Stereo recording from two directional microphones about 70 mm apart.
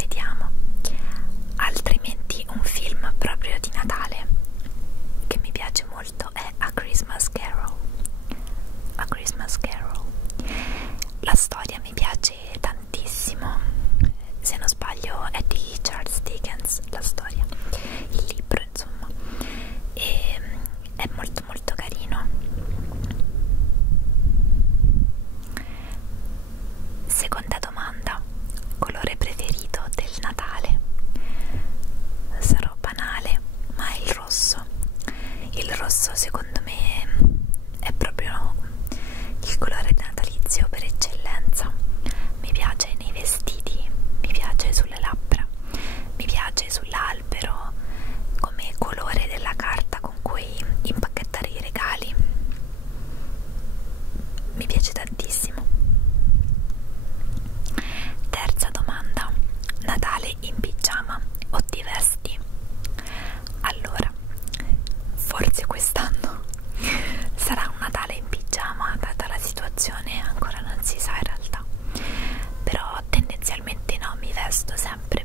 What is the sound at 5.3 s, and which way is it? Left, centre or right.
Whispering, left.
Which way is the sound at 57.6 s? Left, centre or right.
Centre.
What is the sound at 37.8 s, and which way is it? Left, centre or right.
Whispering, left.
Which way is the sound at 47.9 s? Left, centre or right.
Left.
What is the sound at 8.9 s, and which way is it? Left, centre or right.
Whispering, right.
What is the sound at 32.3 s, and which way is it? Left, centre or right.
Whispering, left.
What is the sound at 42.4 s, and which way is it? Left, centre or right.
Whispering, right.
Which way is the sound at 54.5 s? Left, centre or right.
Left.